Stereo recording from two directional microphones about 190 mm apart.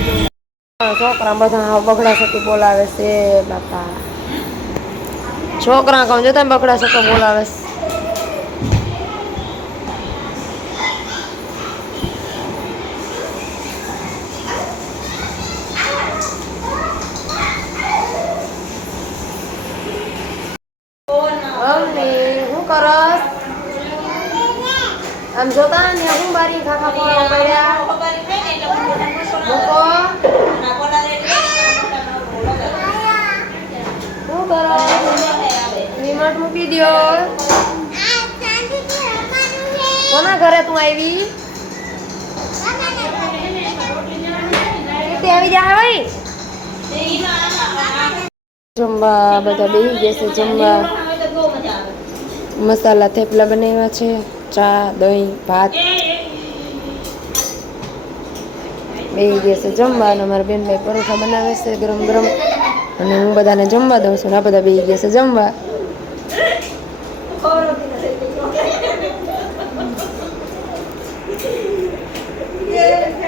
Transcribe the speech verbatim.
છોકરા બધા બગડા સતી બોલાવે છે બાપા. છોકરા કહું જો તમે બગડા સતો બોલાવે છે. શું કરસ આમ જોતા ને હું બારી ખાખા ખાવા પડ્યા મૂકો શું કરો રિમોટ મૂકી દો. કોના ઘરે તું આવી કેતે આવી જા ભાઈ જમવા બધા બેસી ગયા છે જમવા. મસાલા થેપલા બનાવ્યા છે ચા દહીં ભાત બેસી ગયા છે જમવા. અને મારા બેનભાઈ પરોઠા બનાવે છે ગરમ ગરમ અને હું બધાને જમવા દઉં છું. આ બધા બેસી ગયા છે જમવા.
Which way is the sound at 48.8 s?
10° left (ahead or behind).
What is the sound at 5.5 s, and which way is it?
A man's voice, centre (ahead or behind).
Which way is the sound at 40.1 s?
5° right (ahead or behind).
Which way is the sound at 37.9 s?
Centre (ahead or behind).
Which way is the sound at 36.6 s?
10° right (ahead or behind).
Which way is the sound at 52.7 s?
25° left (ahead or behind).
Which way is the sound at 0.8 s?
10° right (ahead or behind).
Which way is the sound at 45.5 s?
5° right (ahead or behind).